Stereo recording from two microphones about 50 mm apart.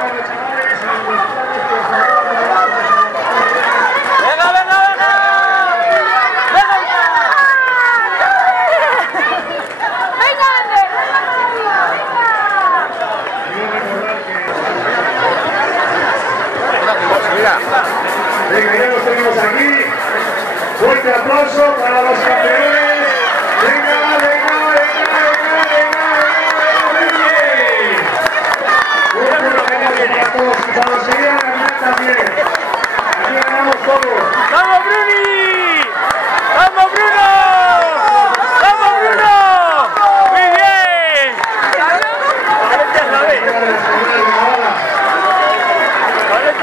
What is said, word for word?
Venga, ya los tenemos aquí. Fuerte aplauso para los campeones. Venga, venga, venga, venga, venga, venga. Un aplauso para todos y para los que llegan a ganar también. Aquí ganamos todos. ¡Vamos, Bruni! ¡Vamos, Bruno! ¡Vamos, Bruno! ¡Muy bien! ¡Vale, ya sabes!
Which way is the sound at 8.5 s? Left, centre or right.
Left.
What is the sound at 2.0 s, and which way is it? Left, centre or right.
Run, left.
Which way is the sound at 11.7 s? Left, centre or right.
Left.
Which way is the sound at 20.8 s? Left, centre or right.
Left.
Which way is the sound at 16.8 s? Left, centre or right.
Left.